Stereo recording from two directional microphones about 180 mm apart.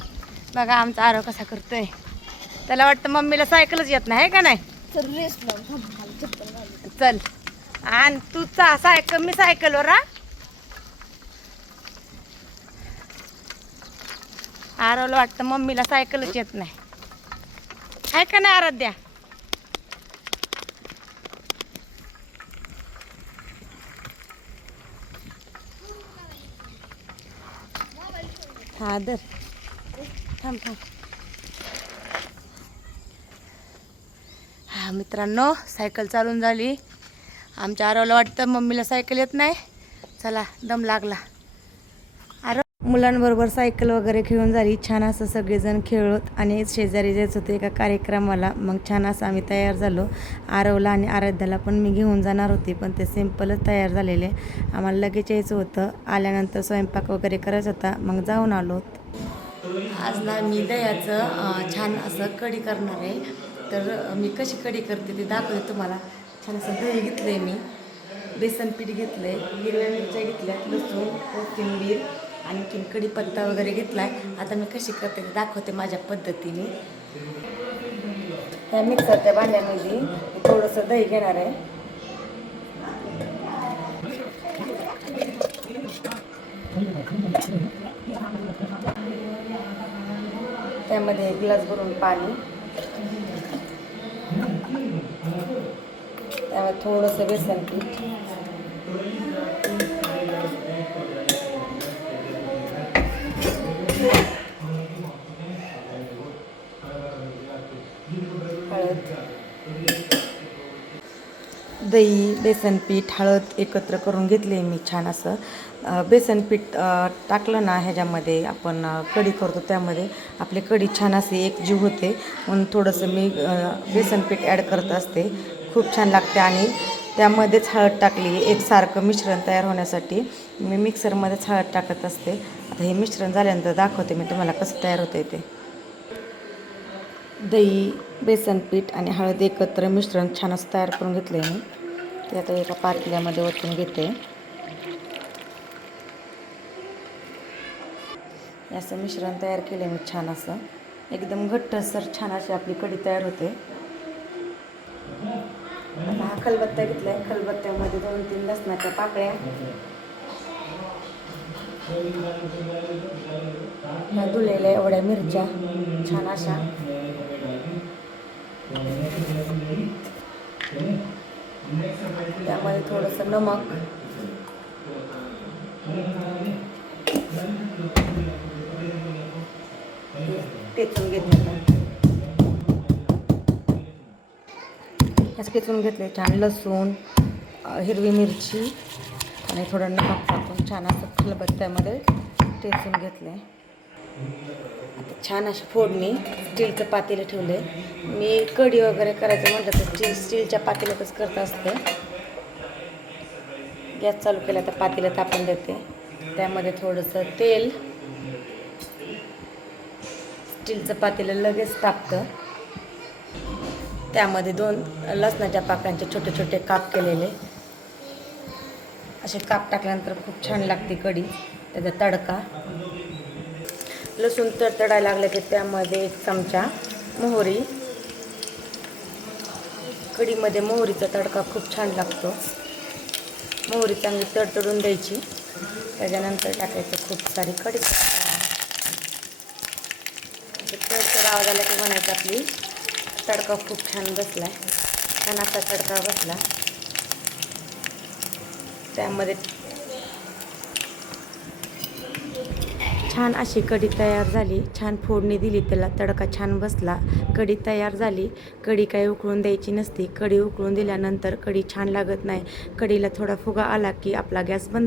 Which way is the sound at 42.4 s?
15° right (ahead or behind).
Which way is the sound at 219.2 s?
Centre (ahead or behind).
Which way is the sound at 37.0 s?
20° right (ahead or behind).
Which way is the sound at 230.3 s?
5° right (ahead or behind).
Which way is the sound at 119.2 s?
15° right (ahead or behind).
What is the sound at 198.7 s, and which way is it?
Speech, 5° right (ahead or behind).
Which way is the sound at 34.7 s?
25° right (ahead or behind).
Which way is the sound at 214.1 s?
5° right (ahead or behind).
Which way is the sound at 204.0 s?
Centre (ahead or behind).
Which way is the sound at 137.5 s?
Centre (ahead or behind).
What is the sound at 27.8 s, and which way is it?
Clip-clop, 45° right (ahead or behind).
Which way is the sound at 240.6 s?
Centre (ahead or behind).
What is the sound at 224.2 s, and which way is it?
Speech, centre (ahead or behind).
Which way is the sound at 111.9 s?
5° right (ahead or behind).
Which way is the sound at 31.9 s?
15° right (ahead or behind).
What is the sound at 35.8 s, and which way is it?
Speech, centre (ahead or behind).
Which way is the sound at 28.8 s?
20° left (ahead or behind).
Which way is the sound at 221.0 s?
5° left (ahead or behind).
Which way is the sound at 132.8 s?
Centre (ahead or behind).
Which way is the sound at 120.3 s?
5° right (ahead or behind).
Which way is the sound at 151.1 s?
Centre (ahead or behind).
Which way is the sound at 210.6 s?
5° left (ahead or behind).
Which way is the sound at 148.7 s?
Centre (ahead or behind).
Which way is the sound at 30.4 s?
25° left (ahead or behind).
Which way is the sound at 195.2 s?
Centre (ahead or behind).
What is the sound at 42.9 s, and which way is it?
Speech, centre (ahead or behind).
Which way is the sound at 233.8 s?
5° left (ahead or behind).